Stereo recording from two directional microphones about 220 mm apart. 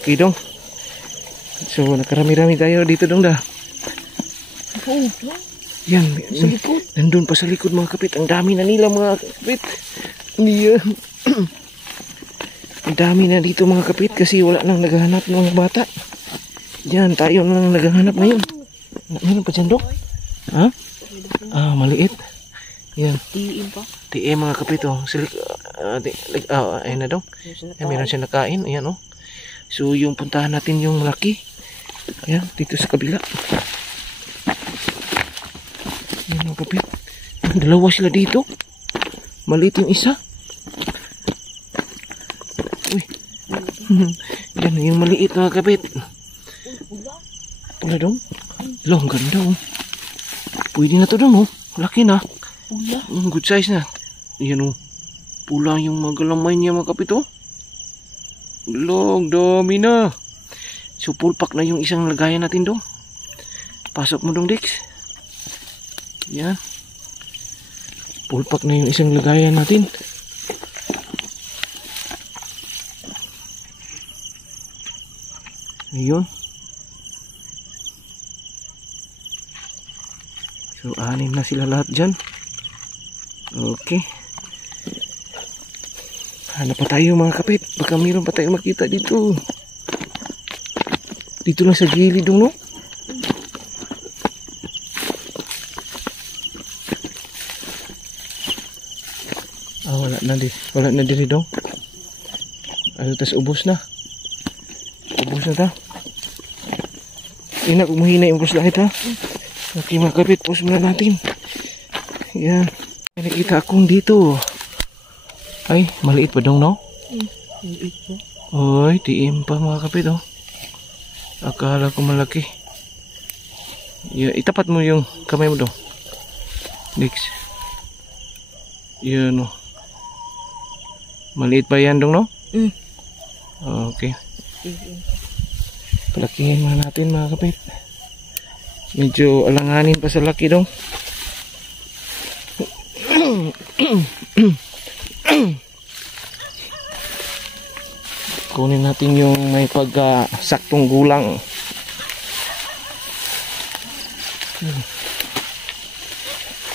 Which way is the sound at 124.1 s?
5° left (ahead or behind).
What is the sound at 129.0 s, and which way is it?
Speech, 5° left (ahead or behind).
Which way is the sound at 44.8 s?
10° left (ahead or behind).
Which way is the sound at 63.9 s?
10° left (ahead or behind).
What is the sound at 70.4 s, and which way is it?
Walk, 30° left (ahead or behind).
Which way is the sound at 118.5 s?
5° left (ahead or behind).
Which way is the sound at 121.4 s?
5° left (ahead or behind).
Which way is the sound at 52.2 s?
20° left (ahead or behind).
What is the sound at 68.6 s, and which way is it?
Speech, 25° left (ahead or behind).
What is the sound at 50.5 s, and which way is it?
Speech, 15° left (ahead or behind).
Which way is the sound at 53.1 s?
5° left (ahead or behind).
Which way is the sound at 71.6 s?
Centre (ahead or behind).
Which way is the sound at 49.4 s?
5° left (ahead or behind).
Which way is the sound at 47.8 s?
25° left (ahead or behind).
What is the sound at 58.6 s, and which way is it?
Speech, 5° left (ahead or behind).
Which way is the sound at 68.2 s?
10° left (ahead or behind).